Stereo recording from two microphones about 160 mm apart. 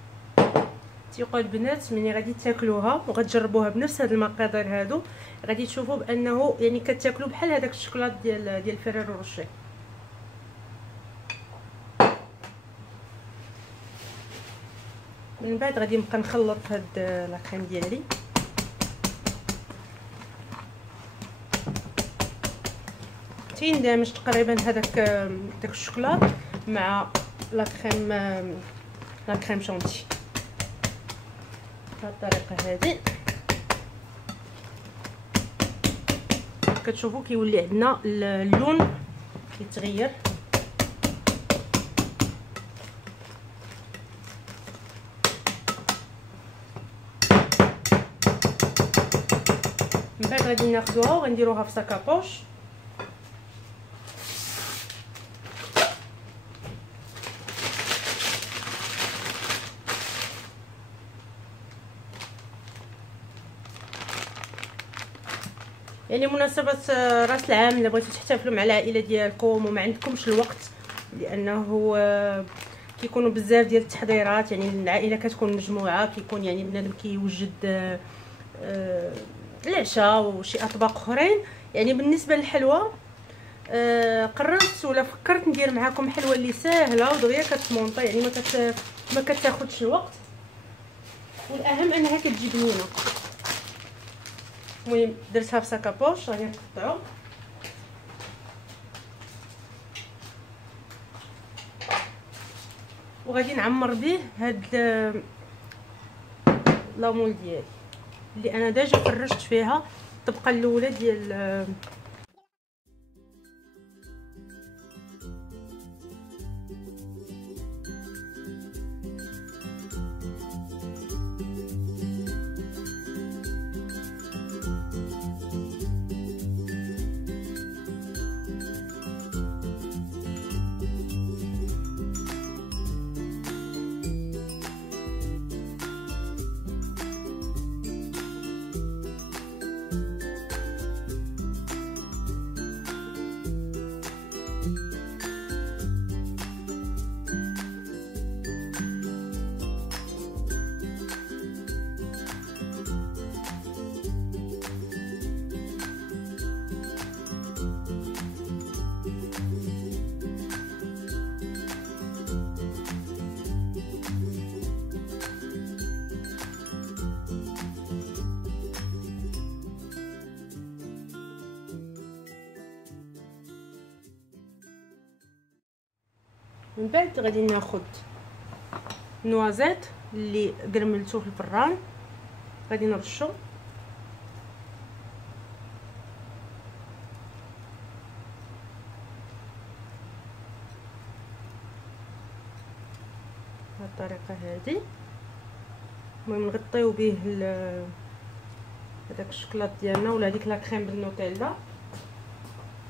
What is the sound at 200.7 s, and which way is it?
A woman's voice, centre (ahead or behind).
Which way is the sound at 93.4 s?
20° right (ahead or behind).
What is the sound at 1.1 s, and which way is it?
A woman's voice, 5° right (ahead or behind).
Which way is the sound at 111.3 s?
5° left (ahead or behind).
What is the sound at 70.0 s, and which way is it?
Speech, 5° right (ahead or behind).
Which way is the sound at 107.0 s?
10° right (ahead or behind).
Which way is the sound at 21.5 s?
5° right (ahead or behind).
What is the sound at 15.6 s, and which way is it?
Speech, 5° right (ahead or behind).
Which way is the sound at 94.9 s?
Centre (ahead or behind).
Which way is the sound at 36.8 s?
10° right (ahead or behind).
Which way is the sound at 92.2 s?
30° right (ahead or behind).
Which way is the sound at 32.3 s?
Centre (ahead or behind).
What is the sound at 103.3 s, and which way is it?
Speech, centre (ahead or behind).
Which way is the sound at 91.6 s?
50° right (ahead or behind).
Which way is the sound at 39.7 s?
5° left (ahead or behind).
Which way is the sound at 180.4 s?
5° right (ahead or behind).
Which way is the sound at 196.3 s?
10° left (ahead or behind).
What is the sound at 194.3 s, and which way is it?
A woman's voice, centre (ahead or behind).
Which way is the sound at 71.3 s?
5° right (ahead or behind).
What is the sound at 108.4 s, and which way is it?
Speech, 10° left (ahead or behind).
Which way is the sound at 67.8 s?
10° right (ahead or behind).